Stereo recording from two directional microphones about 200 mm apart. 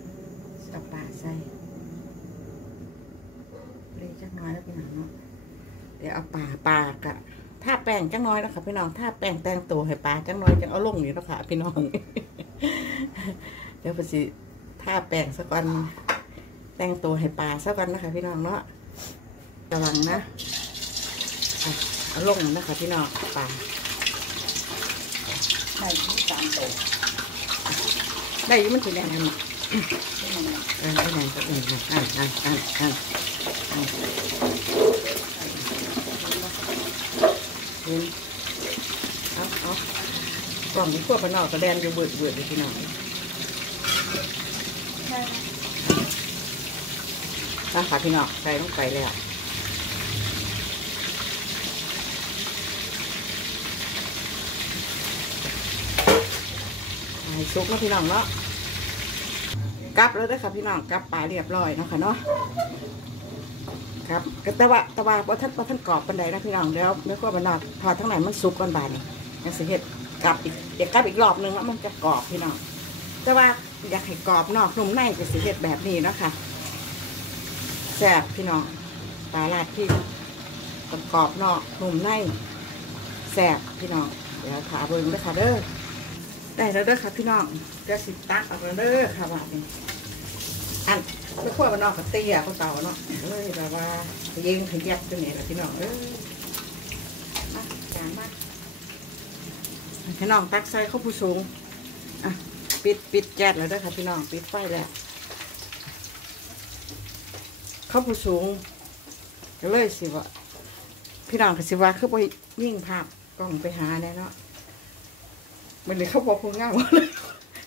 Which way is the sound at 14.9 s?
30° left (ahead or behind).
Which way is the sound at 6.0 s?
50° left (ahead or behind).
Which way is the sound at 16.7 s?
30° left (ahead or behind).